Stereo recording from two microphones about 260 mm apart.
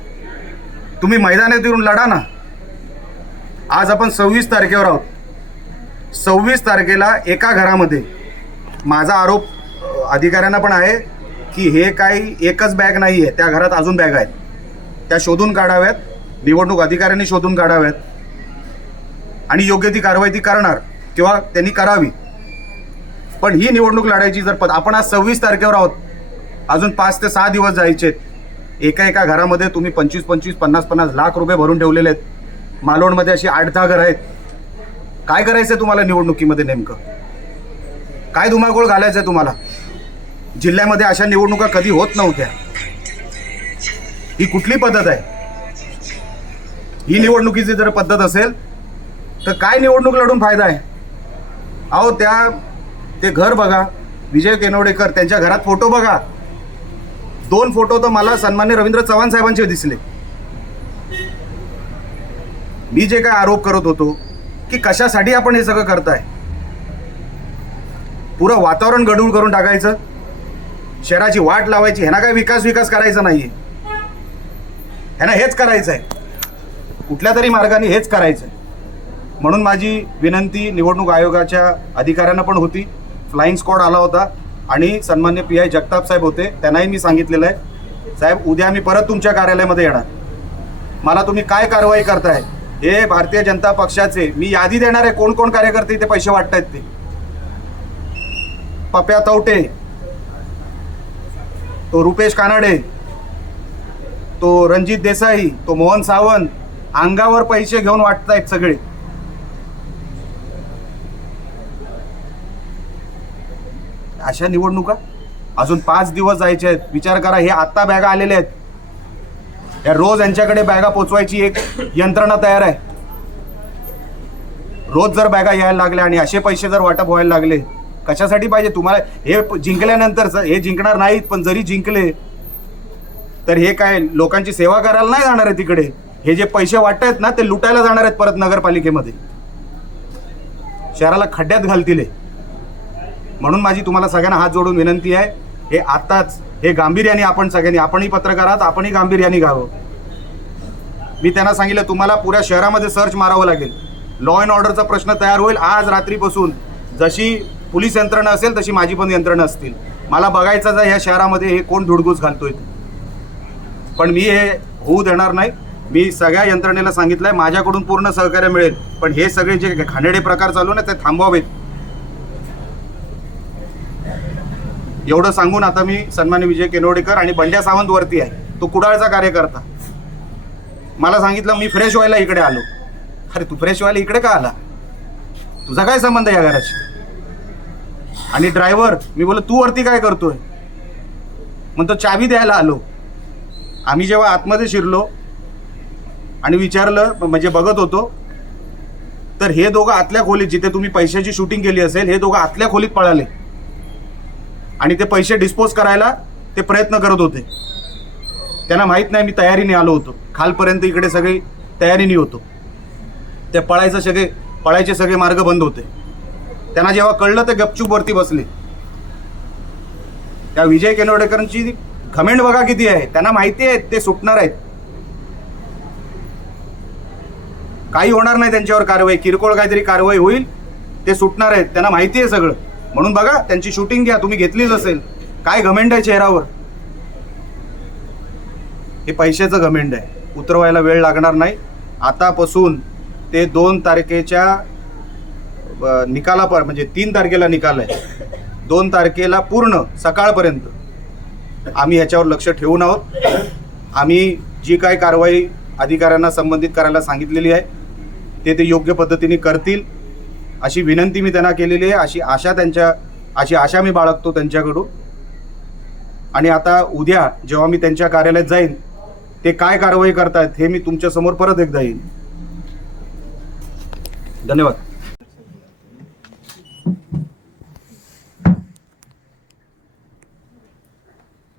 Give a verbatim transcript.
तुम्ही मैदानात येऊन लढा ना. आज आपण सव्वीस तारखेवर आहोत. सव्वीस तारखेला एका घरामध्ये माझा आरोप अधिकाऱ्यांना पण आहे की हे काही एकच बॅग नाही आहे, त्या घरात अजून बॅग आहेत, त्या शोधून काढाव्यात, निवडणूक अधिकाऱ्यांनी शोधून काढाव्यात आणि योग्य ती कारवाई ती करणार किंवा त्यांनी करावी. पण ही निवडणूक लढायची जर पद आपण आज सव्वीस तारखेवर आहोत, अजून पाच ते सहा दिवस जायचे. एका एका घरामध्ये तुम्ही पंचवीस पंचवीस पन्नास पन्नास लाख रुपये भरून ठेवलेले आहेत. मालवणमध्ये अशी आठ दहा घरं आहेत. काय करायचं तुम्हाला निवडणुकीमध्ये? नेमकं काय धुमाकूळ घालायचं आहे तुम्हाला? जिल्ह्यामध्ये अशा निवडणुका कधी होत नव्हत्या. ही कुठली पद्धत आहे? ही निवडणुकीची जर पद्धत असेल तर काय निवडणूक लढून फायदा आहे? अहो त्या ते घर बघा, विजय केनवडेकर, त्यांच्या घरात फोटो बघा. दोन फोटो तर मला सन्मान्य रवींद्र चव्हाण साहेबांचे दिसले. मी जे काय आरोप करत होतो की कशासाठी आपण हे सगळं करताय, पुरं वातावरण गढूळ करून टाकायचं, शहराची वाट लावायची, ह्यांना काय विकास विकास करायचा नाहीये, ह्यांना हेच करायचं आहे, कुठल्या तरी मार्गाने हेच करायचं आहे. म्हणून माझी विनंती निवडणूक आयोगाच्या अधिकाऱ्यांना पण होती. फ्लाइंग स्क्वॉड आला होता आणि सन्मान्य पी आय जगताप साहेब होते, त्यांनाही मी सांगितलेलं आहे, साहेब उद्या मी परत तुमच्या कार्यालयामध्ये येणार, मला तुम्ही काय कारवाई करताय हे भारतीय जनता पक्षाचे मी यादी देणार आहे, कोण कोण कार्यकर्ते इथे पैसे वाटतायत ते. पप्या तवटे, तो रुपेश कानाडे, तो रणजित देसाई, तो मोहन सावंत, अंगावर पैसे घेऊन वाटतायत सगळे. अशा निवडणुका अजून पाच दिवस जायचे आहेत. विचार करा, हे आत्ता बॅगा आलेल्या आहेत, या रोज यांच्याकडे बॅगा पोचवायची एक यंत्रणा तयार आहे. रोज जर बॅगा यायला लागल्या आणि असे पैसे जर वाटप व्हायला लागले, कशासाठी पाहिजे तुम्हाला? हे जिंकल्यानंतर हे जिंकणार नाहीत, पण जरी जिंकले तर हे काय लोकांची सेवा करायला नाही जाणार आहे तिकडे. हे जे पैसे वाटतायत ना ते लुटायला जाणार आहेत परत नगरपालिकेमध्ये, शहराला खड्ड्यात घालतील. म्हणून माझी तुम्हाला सगळ्यांना हात जोडून विनंती आहे, हे आत्ताच हे गांभीर्याने आपण सगळ्यांनी, आपणही पत्रकार आहात, आपणही गांभीर्याने घ्यावं. मी त्यांना सांगितलं तुम्हाला पुऱ्या शहरामध्ये सर्च मारावं लागेल, लॉ अँड ऑर्डरचा प्रश्न तयार होईल. आज रात्रीपासून जशी पोलीस यंत्रणा असेल तशी माझी पण यंत्रणा असतील. मला बघायचं आहे ह्या शहरामध्ये हे कोण धुडगूस घालतोय, पण मी हे होऊ देणार नाही. मी सगळ्या यंत्रणेला सांगितलं आहे माझ्याकडून पूर्ण सहकार्य मिळेल, पण हे सगळे जे घाणेरडे प्रकार चालू ना ते थांबवावेत. एवढं सांगून आता मी सन्मान्य विजय केनवडेकर आणि बंड्या सावंत वरती आहे, तो कुडाळचा कार्यकर्ता, मला सांगितलं मी फ्रेश व्हायला इकडे आलो. अरे तू फ्रेश व्हायला इकडे का आला? तुझा काय संबंध या घराशी? आणि ड्रायव्हर, मी बोललो तू वरती काय करतोय? म्हणतो चावी द्यायला आलो. आम्ही जेव्हा आतमध्ये शिरलो आणि विचारलं, म्हणजे बघत होतो, तर हे दोघं आतल्या खोलीत, जिथे तुम्ही पैशाची शूटिंग केली असेल, हे दोघं आतल्या खोलीत पळाले आणि ते पैसे डिस्पोज करायला ते प्रयत्न करत होते. त्यांना माहीत नाही मी तयारीने आलो होतो, खालपर्यंत इकडे सगळी तयारीने होतो. ते पळायचं सगळे पळायचे सगळे मार्ग बंद होते. त्यांना जेव्हा कळलं ते गपचूप वरती बसले. त्या विजय केनवडेकरांची घमेंड बघा किती आहे, त्यांना माहिती आहे ते सुटणार आहेत, काही होणार नाही त्यांच्यावर कारवाई, किरकोळ काहीतरी कारवाई होईल, ते सुटणार आहेत, त्यांना माहिती आहे सगळं. म्हणून बघा त्यांची शूटिंग घ्या, तुम्ही घेतलीच असेल. काय घमेंड आहे चेहऱ्यावर? हे पैशाचं घमेंड आहे, उतरवायला वेळ लागणार नाही. आतापासून ते दोन तारखेच्या निकालापर, म्हणजे तीन तारखेला निकाल आहे, दोन तारखेला पूर्ण सकाळपर्यंत आम्ही ह्याच्यावर लक्ष ठेवून आहोत. आम्ही जी काय कारवाई अधिकाऱ्यांना संबंधित करायला सांगितलेली आहे ते ते योग्य पद्धतीने करतील अशी विनंती मी त्यांना केलेली आहे, अशी आशा त्यांच्या अशी आशा मी बाळगतो त्यांच्याकडून. आणि आता उद्या जेव्हा मी त्यांच्या कार्यालयात जाईन ते काय कारवाई करतात हे मी तुमच्यासमोर परत एकदा येईन. धन्यवाद.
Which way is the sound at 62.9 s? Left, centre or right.
Centre.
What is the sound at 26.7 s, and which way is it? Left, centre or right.
A man's voice, centre.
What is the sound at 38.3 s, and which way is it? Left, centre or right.
A man's voice, centre.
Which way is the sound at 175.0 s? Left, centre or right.
Centre.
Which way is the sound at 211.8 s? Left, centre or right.
Centre.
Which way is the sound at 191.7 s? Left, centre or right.
Centre.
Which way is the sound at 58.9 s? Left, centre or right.
Centre.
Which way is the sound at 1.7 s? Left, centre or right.
Centre.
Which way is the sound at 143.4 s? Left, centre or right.
Centre.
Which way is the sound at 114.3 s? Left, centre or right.
Centre.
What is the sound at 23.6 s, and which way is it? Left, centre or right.
A man's voice, centre.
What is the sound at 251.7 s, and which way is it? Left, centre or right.
A man's voice, centre.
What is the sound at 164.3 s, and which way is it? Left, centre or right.
A man's voice, centre.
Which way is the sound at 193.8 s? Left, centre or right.
Centre.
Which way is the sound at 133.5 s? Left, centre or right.
Centre.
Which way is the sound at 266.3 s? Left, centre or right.
Centre.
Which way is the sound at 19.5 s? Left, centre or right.
Centre.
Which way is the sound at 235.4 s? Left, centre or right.
Centre.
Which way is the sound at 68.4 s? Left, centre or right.
Centre.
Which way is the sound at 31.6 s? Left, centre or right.
Centre.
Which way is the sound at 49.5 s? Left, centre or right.
Centre.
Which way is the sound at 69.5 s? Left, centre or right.
Centre.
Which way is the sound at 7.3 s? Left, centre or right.
Centre.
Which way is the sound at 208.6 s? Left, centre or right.
Centre.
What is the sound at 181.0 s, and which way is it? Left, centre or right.
A man's voice, centre.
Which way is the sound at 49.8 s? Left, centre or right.
Centre.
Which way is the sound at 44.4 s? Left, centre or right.
Centre.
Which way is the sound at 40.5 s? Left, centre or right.
Centre.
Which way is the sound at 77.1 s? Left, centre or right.
Centre.